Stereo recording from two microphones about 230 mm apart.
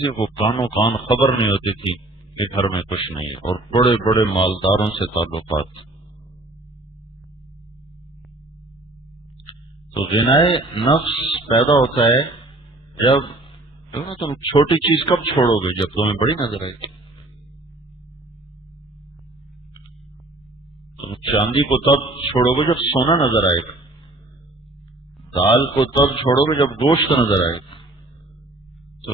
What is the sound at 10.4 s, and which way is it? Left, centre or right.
Speech, left.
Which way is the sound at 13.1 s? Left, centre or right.
Left.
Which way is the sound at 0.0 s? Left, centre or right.
Left.